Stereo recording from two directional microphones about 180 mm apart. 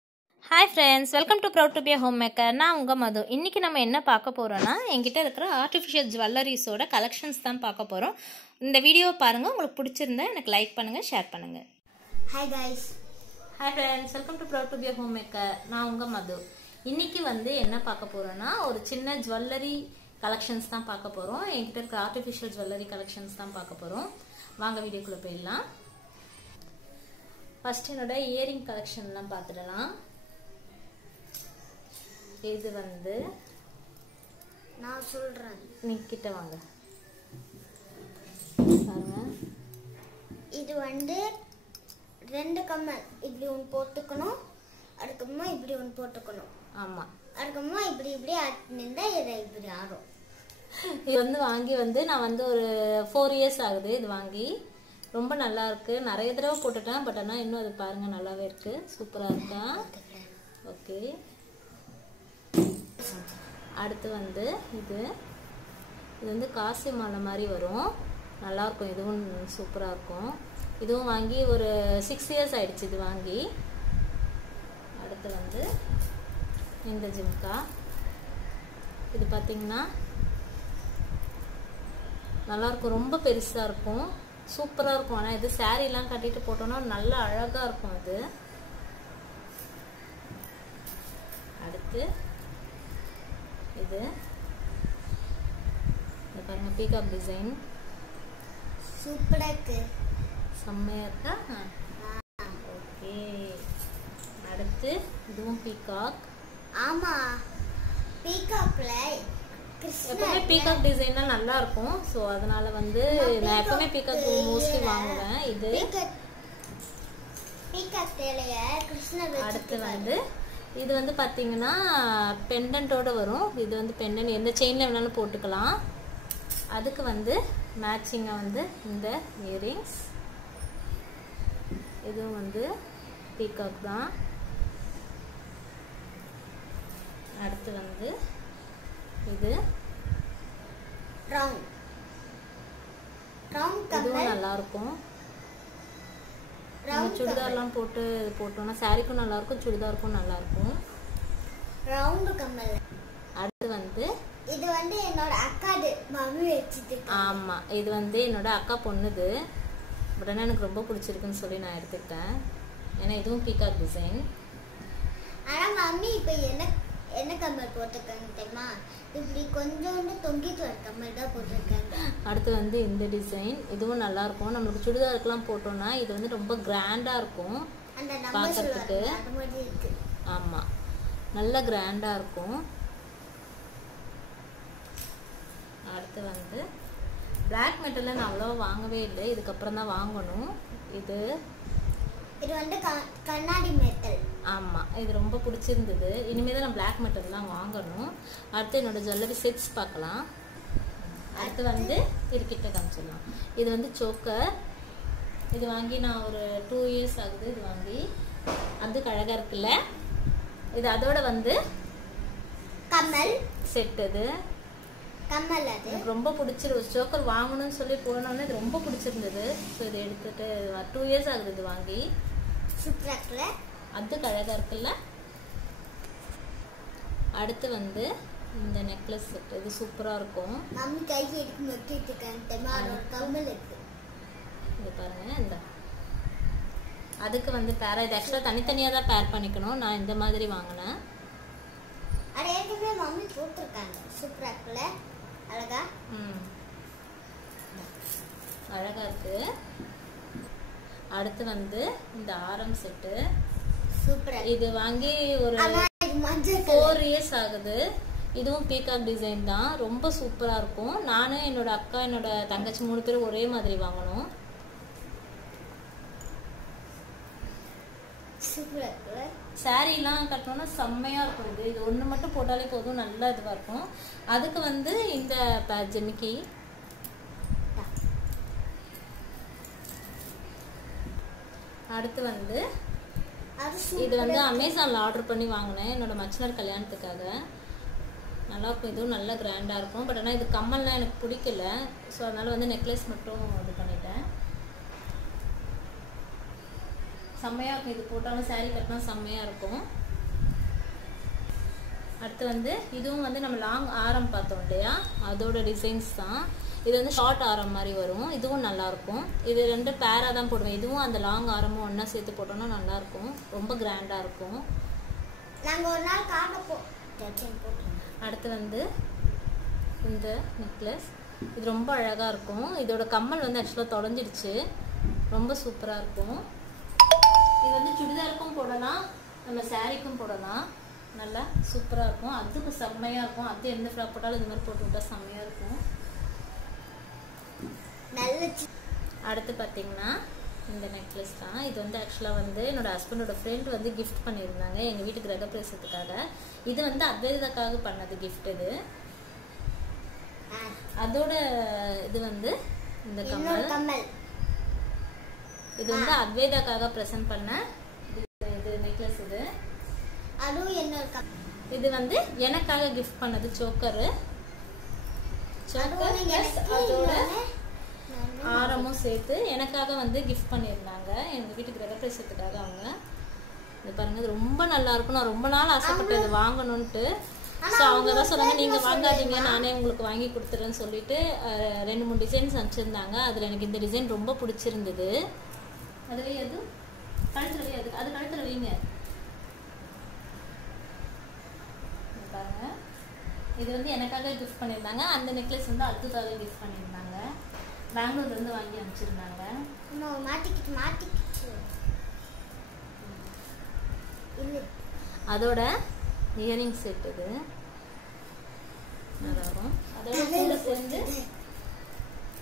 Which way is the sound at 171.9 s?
15° left (ahead or behind).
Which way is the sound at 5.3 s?
40° right (ahead or behind).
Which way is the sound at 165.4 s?
10° right (ahead or behind).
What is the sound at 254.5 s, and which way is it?
A woman's voice, 25° left (ahead or behind).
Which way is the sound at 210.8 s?
15° left (ahead or behind).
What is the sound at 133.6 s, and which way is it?
A woman's voice, 10° left (ahead or behind).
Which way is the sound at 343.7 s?
15° left (ahead or behind).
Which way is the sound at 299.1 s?
25° left (ahead or behind).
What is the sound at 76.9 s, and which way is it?
A woman's voice, 20° left (ahead or behind).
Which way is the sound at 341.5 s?
20° left (ahead or behind).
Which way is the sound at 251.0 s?
20° left (ahead or behind).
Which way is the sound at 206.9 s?
25° left (ahead or behind).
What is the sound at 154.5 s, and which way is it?
A child's voice, 15° right (ahead or behind).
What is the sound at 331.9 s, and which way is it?
A woman's voice, 15° left (ahead or behind).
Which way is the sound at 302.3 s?
5° left (ahead or behind).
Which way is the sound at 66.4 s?
20° left (ahead or behind).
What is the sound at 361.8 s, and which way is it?
A woman's voice, 10° left (ahead or behind).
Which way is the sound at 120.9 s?
15° left (ahead or behind).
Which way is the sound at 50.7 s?
20° left (ahead or behind).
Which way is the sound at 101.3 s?
15° left (ahead or behind).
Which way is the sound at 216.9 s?
15° left (ahead or behind).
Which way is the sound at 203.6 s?
15° left (ahead or behind).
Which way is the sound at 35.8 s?
15° left (ahead or behind).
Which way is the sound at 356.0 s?
15° left (ahead or behind).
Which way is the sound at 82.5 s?
20° left (ahead or behind).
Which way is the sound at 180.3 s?
25° left (ahead or behind).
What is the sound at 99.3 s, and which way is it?
A child's voice, 15° right (ahead or behind).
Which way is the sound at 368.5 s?
15° left (ahead or behind).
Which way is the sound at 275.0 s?
20° left (ahead or behind).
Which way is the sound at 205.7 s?
20° left (ahead or behind).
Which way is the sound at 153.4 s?
20° left (ahead or behind).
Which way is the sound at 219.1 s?
10° left (ahead or behind).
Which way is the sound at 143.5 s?
10° right (ahead or behind).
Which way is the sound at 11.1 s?
35° right (ahead or behind).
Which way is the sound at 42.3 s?
10° right (ahead or behind).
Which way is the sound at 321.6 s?
15° left (ahead or behind).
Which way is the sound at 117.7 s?
10° right (ahead or behind).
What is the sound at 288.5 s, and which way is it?
Speech, 25° left (ahead or behind).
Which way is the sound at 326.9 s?
50° right (ahead or behind).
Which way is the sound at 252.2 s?
20° left (ahead or behind).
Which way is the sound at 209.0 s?
35° left (ahead or behind).